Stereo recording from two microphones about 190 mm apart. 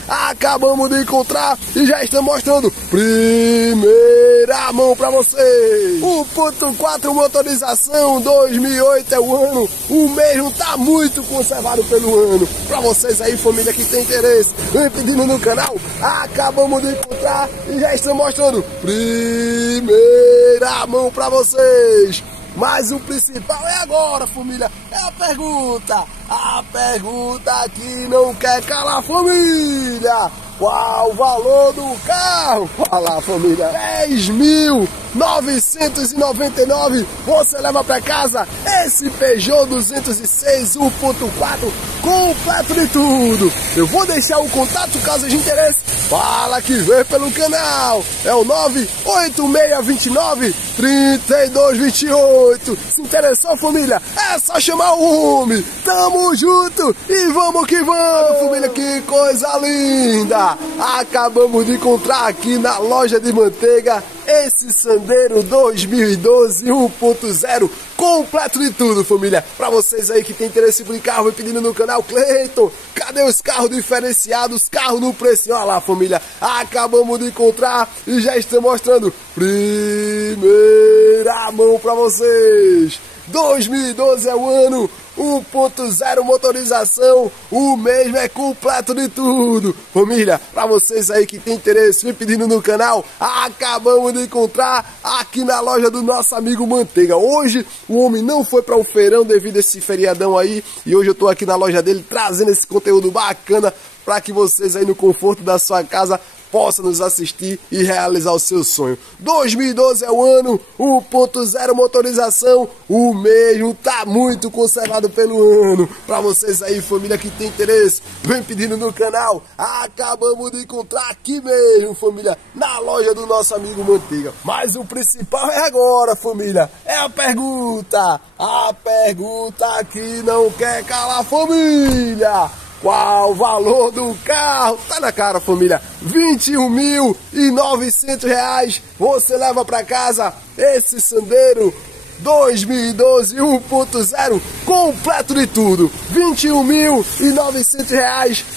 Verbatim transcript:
Acabamos de encontrar e já estamos mostrando primeira mão pra vocês. O ponto quatro motorização dois mil e oito é o ano. O mesmo tá muito conservado pelo ano. Pra vocês aí, família, que tem interesse, vem pedindo no canal. Acabamos de encontrar e já estamos mostrando primeira mão pra vocês. Mas o principal é agora, família, é a pergunta. A pergunta que não quer calar, família. Qual o valor do carro? Fala, família. dez mil novecentos e noventa e nove. Você leva para casa esse Peugeot duzentos e seis um ponto quatro completo de tudo. Eu vou deixar o contato caso de interesse. Fala que vem pelo canal. É o nove oito seis dois nove, três dois dois oito. Se interessou, família? É só chamar o homem. Tamo junto e vamos que vamos, família. Que coisa linda. Acabamos de encontrar aqui na loja de manteiga esse Sandero dois mil e doze um ponto zero completo de tudo, família. Pra vocês aí que tem interesse em carro, vem pedindo no canal. Cleiton, cadê os carros diferenciados, carro no preço? Olha lá, família, acabamos de encontrar e já estamos mostrando primeira mão pra vocês. dois mil e doze é o ano, um ponto zero motorização, o mesmo é completo de tudo. Família, pra vocês aí que tem interesse, vem pedindo no canal, acabamos de encontrar aqui na loja do nosso amigo Manteiga. Hoje o homem não foi para o feirão devido a esse feriadão aí, e hoje eu tô aqui na loja dele trazendo esse conteúdo bacana para que vocês aí no conforto da sua casa possa nos assistir e realizar o seu sonho. dois mil e doze é o ano, um ponto zero motorização, o mesmo tá muito conservado pelo ano. Pra vocês aí, família, que tem interesse, vem pedindo no canal. Acabamos de encontrar aqui mesmo, família, na loja do nosso amigo Manteiga. Mas o principal é agora, família, é a pergunta. A pergunta que não quer calar, família. Qual o valor do carro? Tá na cara, família. vinte e um mil e novecentos reais. Você leva para casa esse Sandero dois mil e doze um ponto zero completo de tudo. vinte e um mil e novecentos reais.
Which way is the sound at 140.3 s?
10° right (ahead or behind).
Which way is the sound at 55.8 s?
15° left (ahead or behind).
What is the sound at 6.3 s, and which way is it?
Speech, 15° left (ahead or behind).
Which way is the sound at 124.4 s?
10° left (ahead or behind).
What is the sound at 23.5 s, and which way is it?
A man's voice, 20° right (ahead or behind).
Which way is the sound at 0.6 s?
10° left (ahead or behind).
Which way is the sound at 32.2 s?
Centre (ahead or behind).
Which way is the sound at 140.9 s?
5° left (ahead or behind).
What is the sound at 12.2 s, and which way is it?
Speech, centre (ahead or behind).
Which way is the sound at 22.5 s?
15° left (ahead or behind).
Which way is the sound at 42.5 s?
15° left (ahead or behind).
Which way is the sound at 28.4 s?
5° left (ahead or behind).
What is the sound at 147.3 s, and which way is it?
Speech, 25° left (ahead or behind).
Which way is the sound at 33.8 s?
5° left (ahead or behind).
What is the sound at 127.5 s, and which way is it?
Speech, 15° left (ahead or behind).